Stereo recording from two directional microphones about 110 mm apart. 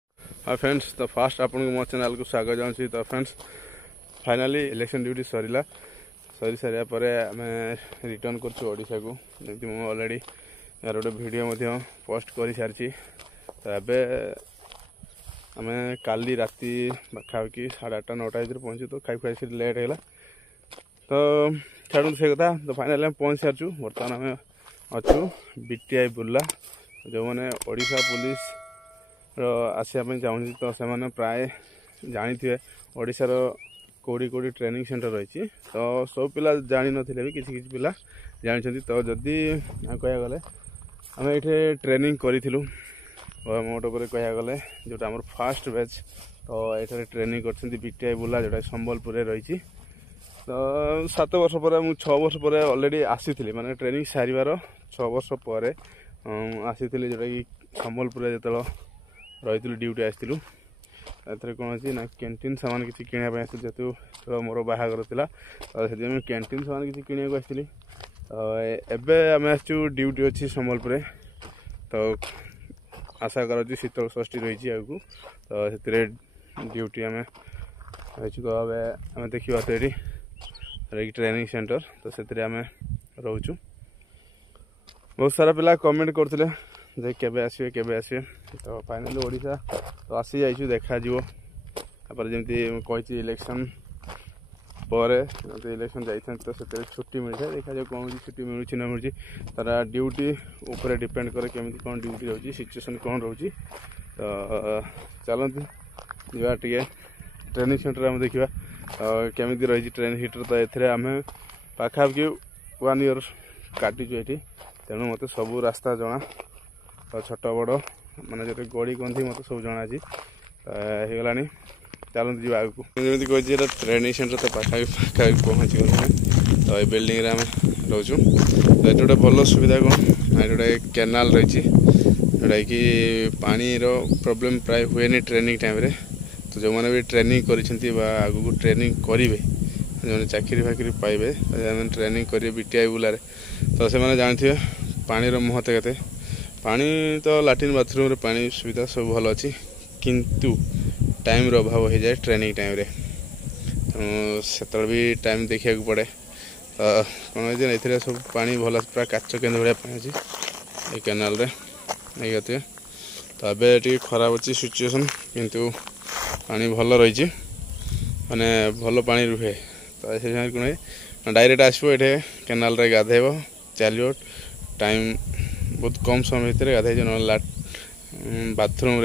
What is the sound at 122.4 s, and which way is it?
Speech, 15° right (ahead or behind).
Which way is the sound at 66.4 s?
45° right (ahead or behind).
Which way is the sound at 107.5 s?
30° right (ahead or behind).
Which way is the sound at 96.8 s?
45° right (ahead or behind).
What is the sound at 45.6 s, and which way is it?
Speech, 25° right (ahead or behind).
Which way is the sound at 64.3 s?
15° right (ahead or behind).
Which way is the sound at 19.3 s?
30° right (ahead or behind).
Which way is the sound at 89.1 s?
35° right (ahead or behind).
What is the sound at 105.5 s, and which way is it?
Speech, 40° right (ahead or behind).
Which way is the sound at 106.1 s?
30° right (ahead or behind).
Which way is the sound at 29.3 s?
20° right (ahead or behind).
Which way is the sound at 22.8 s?
20° right (ahead or behind).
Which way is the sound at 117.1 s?
30° right (ahead or behind).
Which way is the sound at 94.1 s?
45° right (ahead or behind).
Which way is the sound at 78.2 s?
30° right (ahead or behind).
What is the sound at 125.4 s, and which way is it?
Speech, 25° right (ahead or behind).